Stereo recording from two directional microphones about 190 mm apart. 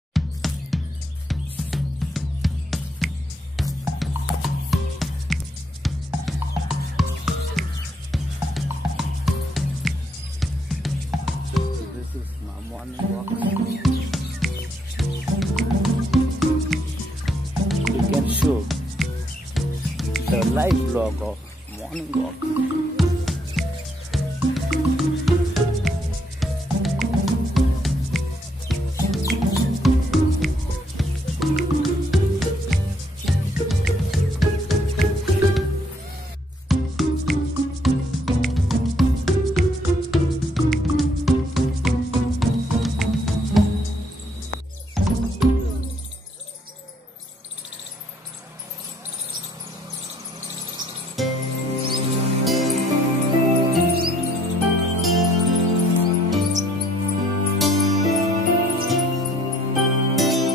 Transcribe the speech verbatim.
You can show the live vlog of morning walk.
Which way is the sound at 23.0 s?
Centre (ahead or behind).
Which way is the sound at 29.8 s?
Centre (ahead or behind).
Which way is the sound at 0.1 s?
Centre (ahead or behind).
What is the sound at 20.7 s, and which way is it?
Speech, centre (ahead or behind).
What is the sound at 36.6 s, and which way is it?
Music, centre (ahead or behind).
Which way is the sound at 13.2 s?
5° right (ahead or behind).